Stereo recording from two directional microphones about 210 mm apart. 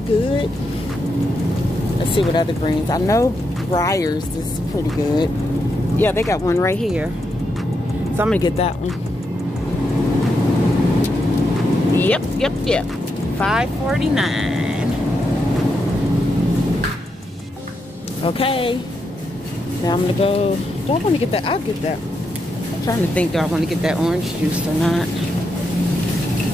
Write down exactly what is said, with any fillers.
Good. Let's see what other brands. I know Breyers is pretty good. Yeah, they got one right here. So I'm gonna get that one. Yep, yep, yep. five forty-nine. Okay. Now I'm gonna go. Do I want to get that? I'll get that. I'm trying to think. Do I want to get that orange juice or not?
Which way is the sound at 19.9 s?
25° left (ahead or behind).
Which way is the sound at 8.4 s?
25° left (ahead or behind).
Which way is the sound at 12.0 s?
5° left (ahead or behind).